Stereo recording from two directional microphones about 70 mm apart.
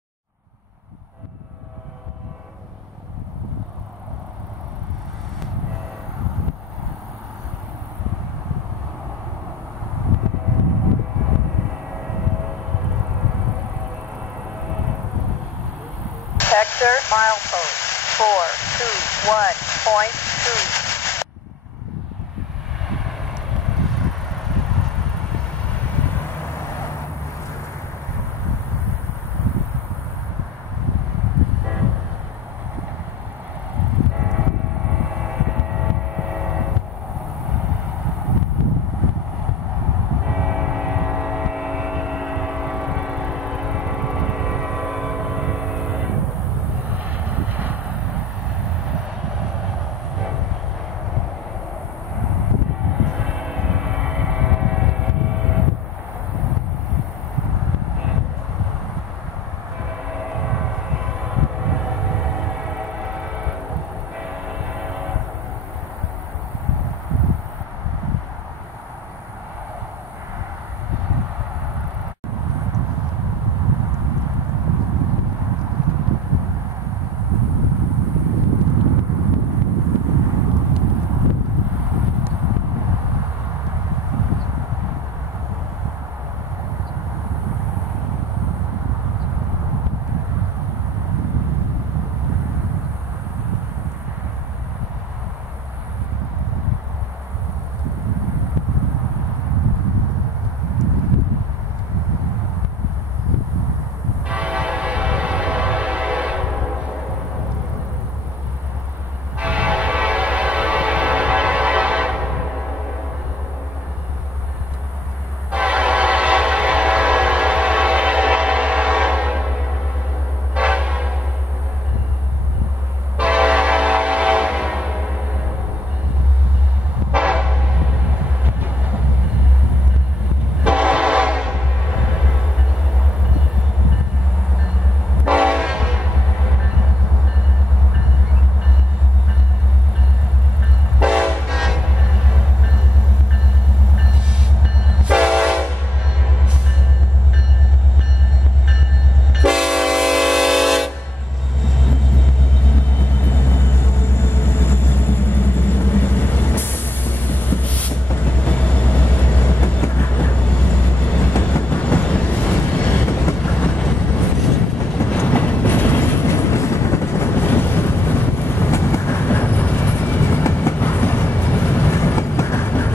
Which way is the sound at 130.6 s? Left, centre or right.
Centre.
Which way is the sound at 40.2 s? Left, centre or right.
Centre.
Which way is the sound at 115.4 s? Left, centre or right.
Centre.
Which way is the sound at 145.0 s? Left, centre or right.
Centre.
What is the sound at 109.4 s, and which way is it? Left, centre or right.
Train, centre.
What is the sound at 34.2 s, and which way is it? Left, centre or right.
Vehicle, centre.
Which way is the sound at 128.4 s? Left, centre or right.
Right.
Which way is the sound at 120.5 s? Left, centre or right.
Centre.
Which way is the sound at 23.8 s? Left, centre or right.
Centre.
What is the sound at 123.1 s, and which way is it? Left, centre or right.
Train horn, centre.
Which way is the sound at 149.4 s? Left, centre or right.
Centre.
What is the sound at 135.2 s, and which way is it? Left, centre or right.
Train horn, centre.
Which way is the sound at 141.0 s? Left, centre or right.
Centre.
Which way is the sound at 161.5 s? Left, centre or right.
Left.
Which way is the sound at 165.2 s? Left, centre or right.
Left.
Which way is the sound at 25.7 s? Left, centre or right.
Left.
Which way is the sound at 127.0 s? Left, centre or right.
Centre.